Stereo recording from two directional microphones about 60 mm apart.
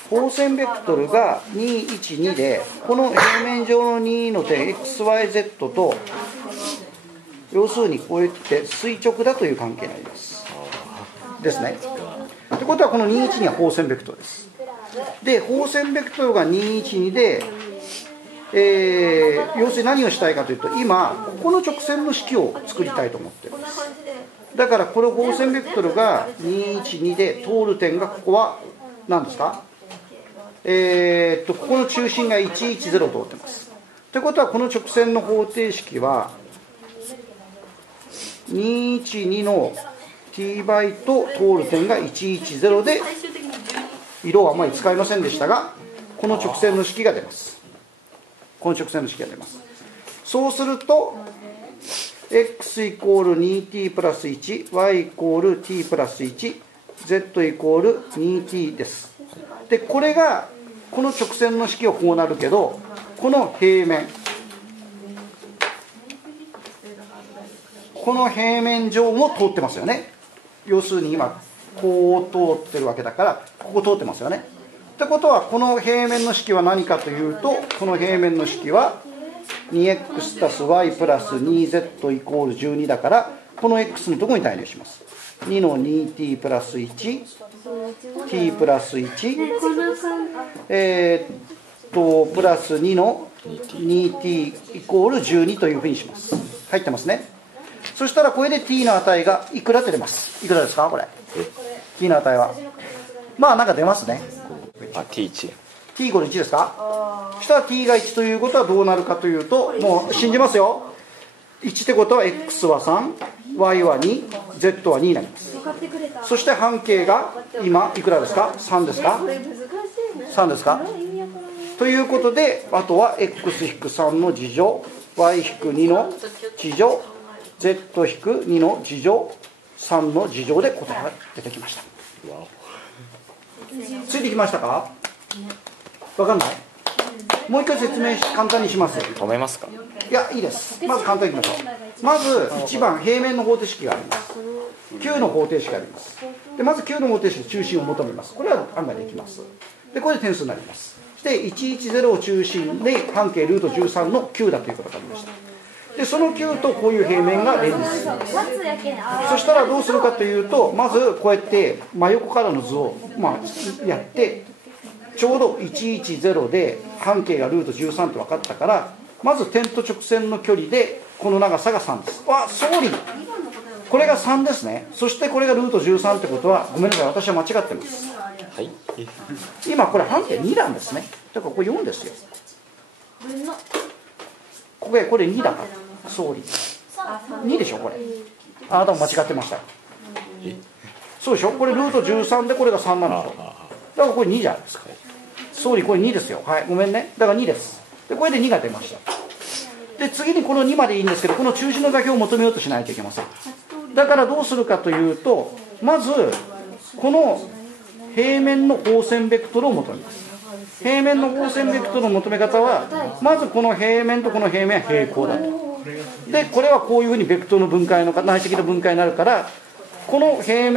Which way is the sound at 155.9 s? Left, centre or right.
Left.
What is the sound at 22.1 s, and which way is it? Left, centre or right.
Speech, left.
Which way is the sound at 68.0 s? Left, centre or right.
Left.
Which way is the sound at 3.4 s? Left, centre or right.
Left.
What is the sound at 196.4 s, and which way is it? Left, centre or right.
Speech, left.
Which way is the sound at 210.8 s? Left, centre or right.
Left.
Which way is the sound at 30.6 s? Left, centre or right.
Left.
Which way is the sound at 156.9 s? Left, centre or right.
Left.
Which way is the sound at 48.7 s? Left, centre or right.
Left.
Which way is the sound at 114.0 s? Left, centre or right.
Centre.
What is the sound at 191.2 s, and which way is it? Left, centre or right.
Speech, left.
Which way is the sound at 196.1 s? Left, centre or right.
Left.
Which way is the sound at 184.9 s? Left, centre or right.
Left.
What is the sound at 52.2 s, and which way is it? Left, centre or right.
Speech, left.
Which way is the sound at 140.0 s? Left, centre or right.
Left.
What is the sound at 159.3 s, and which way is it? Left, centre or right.
A man's voice, left.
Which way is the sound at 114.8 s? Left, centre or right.
Left.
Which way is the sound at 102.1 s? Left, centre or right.
Left.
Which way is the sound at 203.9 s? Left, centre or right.
Left.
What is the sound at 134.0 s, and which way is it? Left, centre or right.
Speech, left.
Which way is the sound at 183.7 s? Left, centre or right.
Right.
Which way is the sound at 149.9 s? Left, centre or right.
Left.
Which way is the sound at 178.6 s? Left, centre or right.
Centre.